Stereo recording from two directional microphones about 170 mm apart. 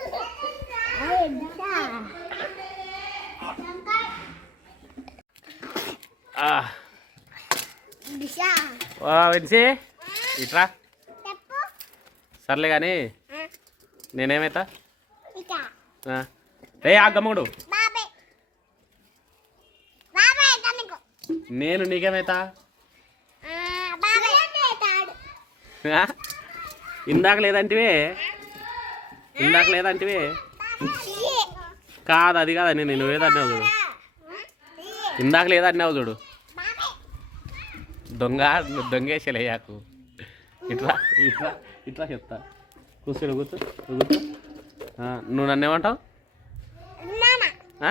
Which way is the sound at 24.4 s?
65° right (ahead or behind).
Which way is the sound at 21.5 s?
5° right (ahead or behind).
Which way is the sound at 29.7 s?
10° right (ahead or behind).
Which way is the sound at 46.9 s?
15° right (ahead or behind).